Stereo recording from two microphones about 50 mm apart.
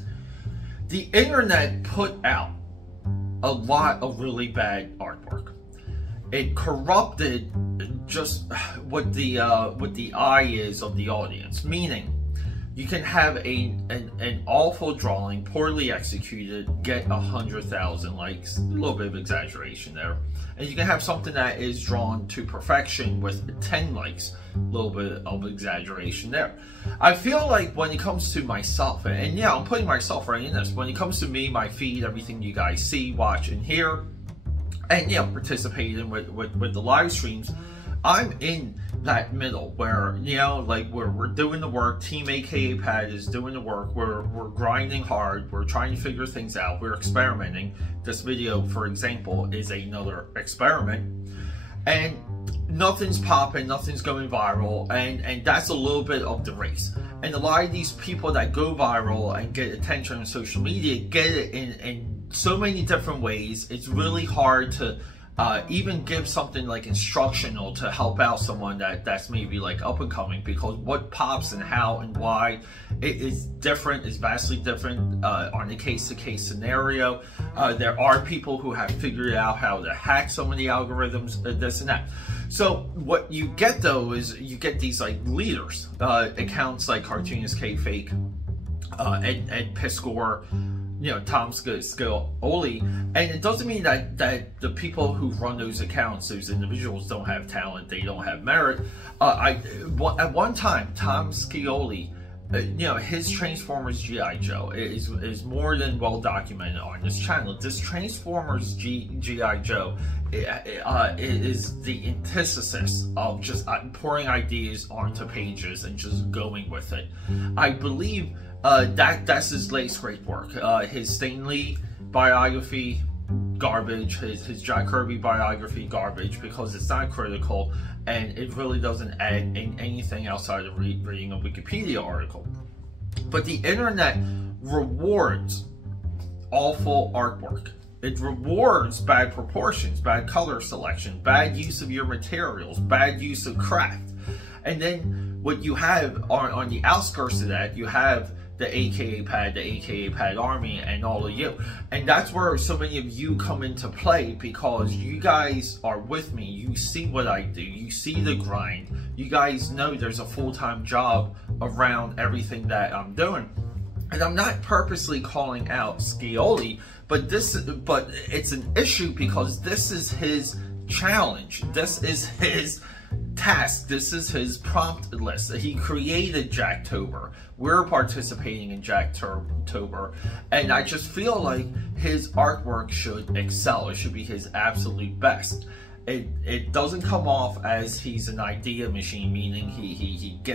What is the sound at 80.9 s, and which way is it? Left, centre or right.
Speech, right.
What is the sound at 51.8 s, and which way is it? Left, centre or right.
Speech, right.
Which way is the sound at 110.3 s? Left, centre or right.
Right.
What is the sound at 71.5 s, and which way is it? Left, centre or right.
Speech, right.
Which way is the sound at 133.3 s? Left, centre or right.
Right.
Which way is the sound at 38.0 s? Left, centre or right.
Right.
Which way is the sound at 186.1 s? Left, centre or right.
Right.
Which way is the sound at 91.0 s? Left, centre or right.
Right.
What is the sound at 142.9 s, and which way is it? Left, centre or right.
Speech, right.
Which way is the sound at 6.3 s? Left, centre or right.
Right.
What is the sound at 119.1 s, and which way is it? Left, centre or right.
Speech, right.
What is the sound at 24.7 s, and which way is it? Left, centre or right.
Speech, right.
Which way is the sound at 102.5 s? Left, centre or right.
Right.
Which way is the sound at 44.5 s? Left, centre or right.
Right.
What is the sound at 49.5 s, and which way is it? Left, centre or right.
Speech, right.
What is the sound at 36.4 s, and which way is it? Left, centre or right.
Speech, right.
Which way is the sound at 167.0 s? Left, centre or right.
Right.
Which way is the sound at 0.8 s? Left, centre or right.
Right.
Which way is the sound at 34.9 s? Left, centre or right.
Right.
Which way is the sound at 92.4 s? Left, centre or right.
Right.